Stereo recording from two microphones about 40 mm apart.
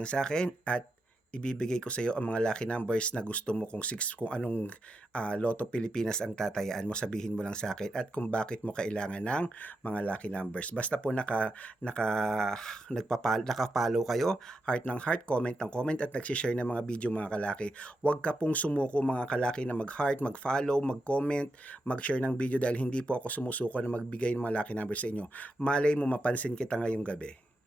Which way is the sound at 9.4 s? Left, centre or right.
Left.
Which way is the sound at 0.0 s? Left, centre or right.
Left.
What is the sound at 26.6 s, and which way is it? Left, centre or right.
Speech, left.